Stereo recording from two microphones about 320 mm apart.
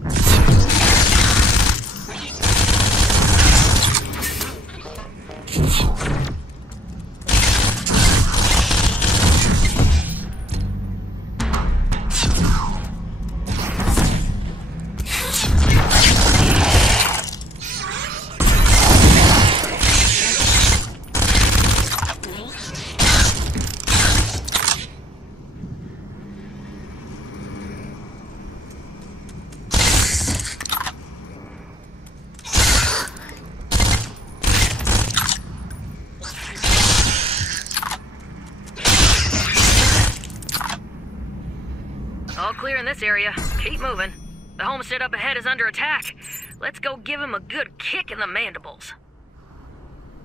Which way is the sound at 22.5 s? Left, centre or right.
Centre.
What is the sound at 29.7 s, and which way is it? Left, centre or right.
Mechanisms, centre.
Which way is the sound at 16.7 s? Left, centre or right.
Centre.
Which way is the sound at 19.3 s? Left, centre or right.
Centre.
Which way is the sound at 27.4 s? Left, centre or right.
Left.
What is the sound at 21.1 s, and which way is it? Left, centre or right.
Fusillade, centre.